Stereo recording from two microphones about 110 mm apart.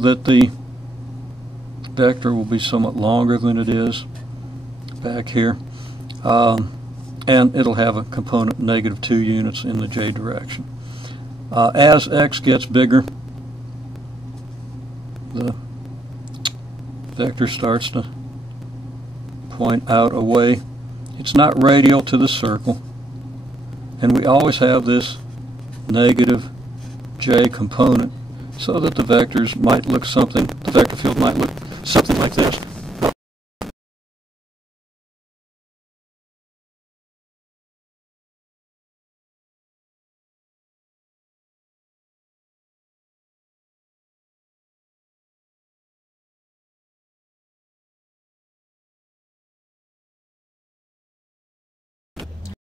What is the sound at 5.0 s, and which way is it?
Speech, 45° right (ahead or behind).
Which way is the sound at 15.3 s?
45° right (ahead or behind).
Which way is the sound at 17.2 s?
45° right (ahead or behind).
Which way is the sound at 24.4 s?
45° right (ahead or behind).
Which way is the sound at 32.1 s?
40° right (ahead or behind).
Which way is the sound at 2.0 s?
45° right (ahead or behind).